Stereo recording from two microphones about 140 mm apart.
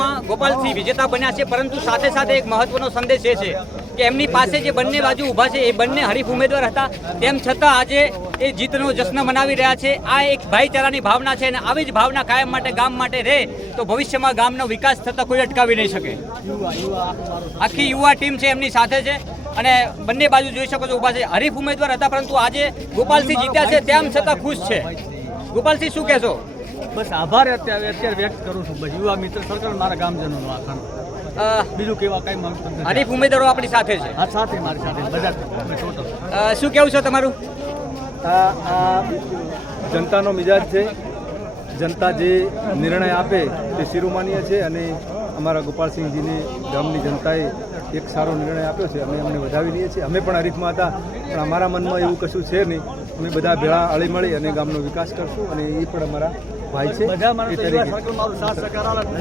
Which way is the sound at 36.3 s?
5° left (ahead or behind).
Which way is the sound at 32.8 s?
5° left (ahead or behind).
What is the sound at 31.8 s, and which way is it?
Speech, 15° right (ahead or behind).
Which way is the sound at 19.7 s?
Centre (ahead or behind).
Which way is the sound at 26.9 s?
15° right (ahead or behind).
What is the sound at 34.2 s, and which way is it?
Speech, 20° right (ahead or behind).